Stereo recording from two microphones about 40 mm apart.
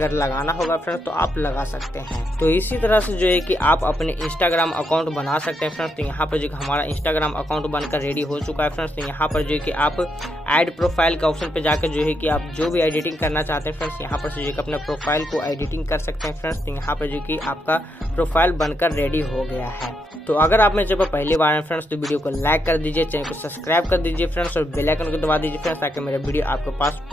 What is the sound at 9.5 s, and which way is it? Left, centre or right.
Speech, left.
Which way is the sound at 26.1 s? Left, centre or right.
Left.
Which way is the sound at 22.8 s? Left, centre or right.
Left.